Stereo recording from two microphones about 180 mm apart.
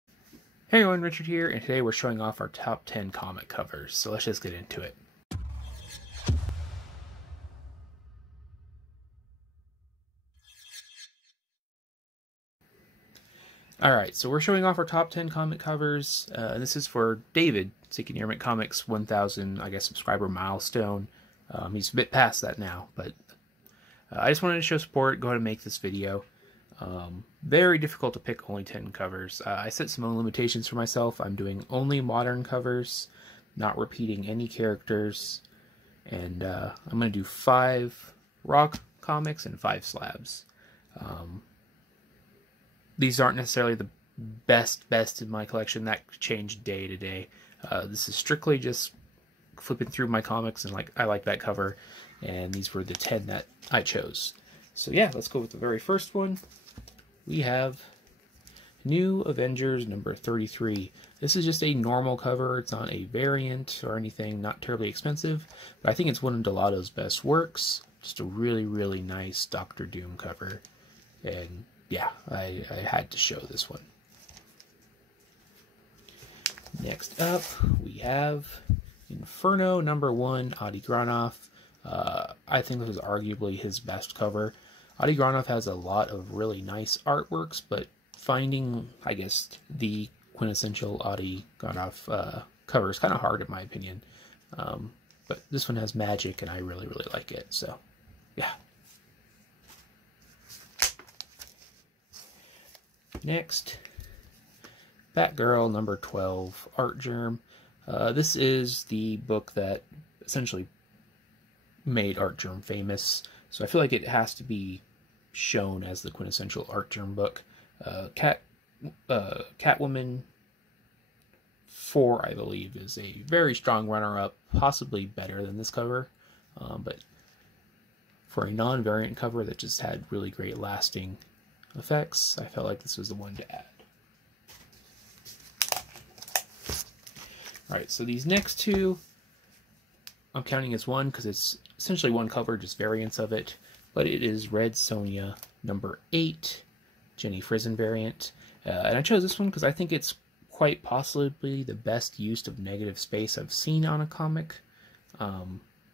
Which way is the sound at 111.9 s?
30° left (ahead or behind).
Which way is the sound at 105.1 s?
30° left (ahead or behind).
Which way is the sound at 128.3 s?
25° left (ahead or behind).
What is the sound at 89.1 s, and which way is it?
Speech, 35° left (ahead or behind).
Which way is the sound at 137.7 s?
40° left (ahead or behind).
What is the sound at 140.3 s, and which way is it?
Speech, 30° left (ahead or behind).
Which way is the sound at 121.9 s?
35° left (ahead or behind).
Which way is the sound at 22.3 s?
20° left (ahead or behind).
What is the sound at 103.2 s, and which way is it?
Speech, 35° left (ahead or behind).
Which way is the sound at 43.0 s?
20° left (ahead or behind).